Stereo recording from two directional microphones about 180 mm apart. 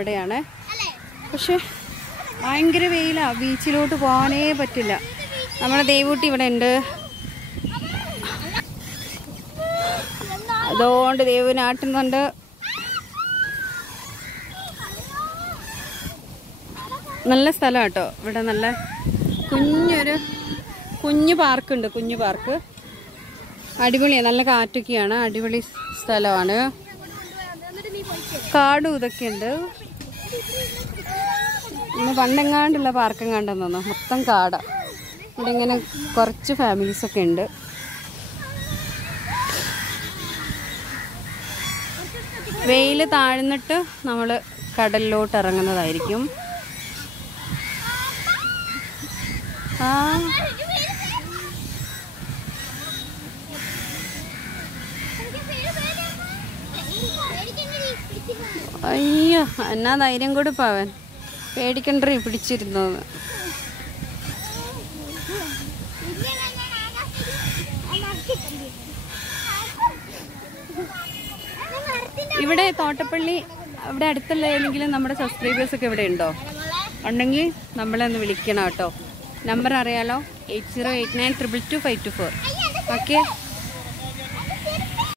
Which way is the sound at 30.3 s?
55° right (ahead or behind).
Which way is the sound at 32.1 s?
15° right (ahead or behind).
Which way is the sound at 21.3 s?
25° right (ahead or behind).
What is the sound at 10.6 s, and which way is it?
Speech, 5° right (ahead or behind).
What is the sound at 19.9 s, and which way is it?
Speech, 20° right (ahead or behind).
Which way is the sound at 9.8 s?
5° right (ahead or behind).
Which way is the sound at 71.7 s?
10° right (ahead or behind).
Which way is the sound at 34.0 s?
20° right (ahead or behind).